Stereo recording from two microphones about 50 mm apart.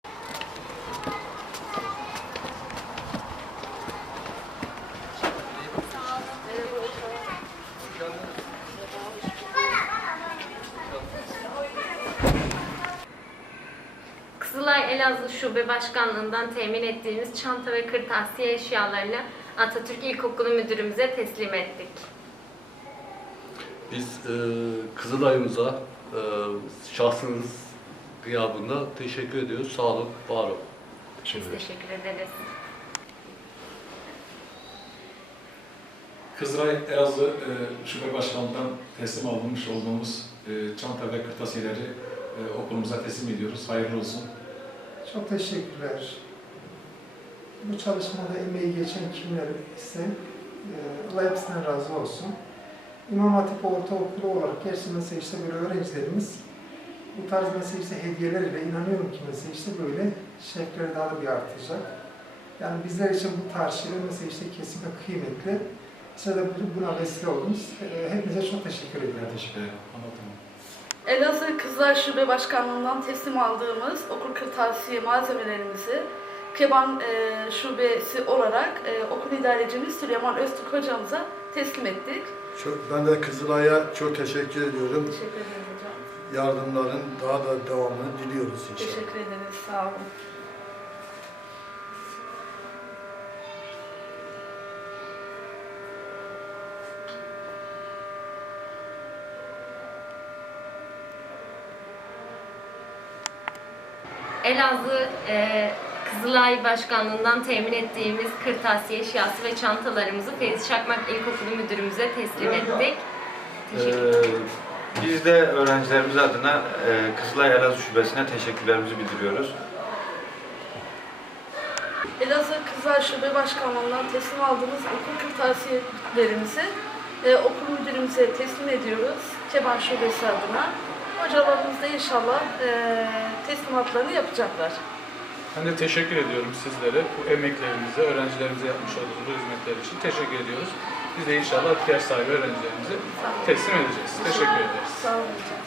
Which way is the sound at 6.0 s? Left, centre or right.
Centre.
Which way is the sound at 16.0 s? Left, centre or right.
Centre.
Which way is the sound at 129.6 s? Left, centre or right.
Right.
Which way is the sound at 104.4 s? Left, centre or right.
Centre.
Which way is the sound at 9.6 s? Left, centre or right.
Left.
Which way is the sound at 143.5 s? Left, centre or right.
Centre.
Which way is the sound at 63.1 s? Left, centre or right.
Centre.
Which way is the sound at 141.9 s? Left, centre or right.
Centre.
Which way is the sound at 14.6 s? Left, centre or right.
Centre.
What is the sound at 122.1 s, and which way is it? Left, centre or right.
A man's voice, centre.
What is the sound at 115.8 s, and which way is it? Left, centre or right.
A man's voice, left.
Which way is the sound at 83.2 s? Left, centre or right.
Centre.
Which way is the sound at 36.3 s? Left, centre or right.
Centre.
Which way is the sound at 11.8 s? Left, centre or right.
Left.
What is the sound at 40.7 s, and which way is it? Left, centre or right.
Speech, centre.